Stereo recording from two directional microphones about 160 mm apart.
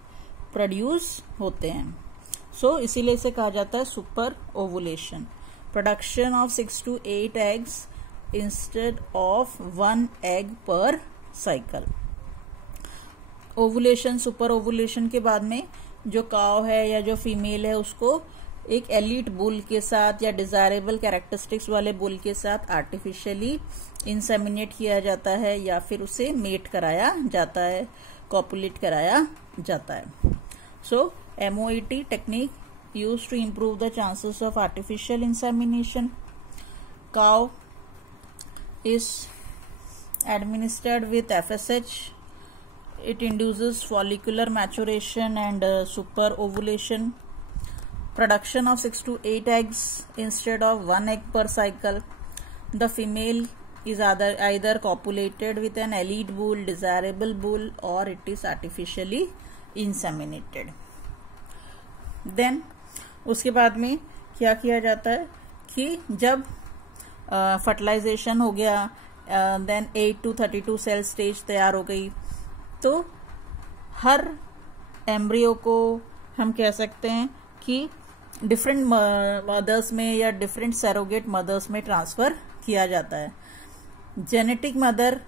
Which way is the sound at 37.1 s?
65° right (ahead or behind).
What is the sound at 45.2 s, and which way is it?
Speech, 40° right (ahead or behind).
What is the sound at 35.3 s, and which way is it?
Speech, 30° right (ahead or behind).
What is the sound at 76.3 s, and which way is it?
A woman's voice, 55° right (ahead or behind).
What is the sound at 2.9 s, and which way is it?
A woman's voice, 30° right (ahead or behind).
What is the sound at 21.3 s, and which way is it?
A woman's voice, 65° right (ahead or behind).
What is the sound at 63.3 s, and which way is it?
Speech, 55° right (ahead or behind).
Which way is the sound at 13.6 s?
65° right (ahead or behind).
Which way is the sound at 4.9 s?
50° right (ahead or behind).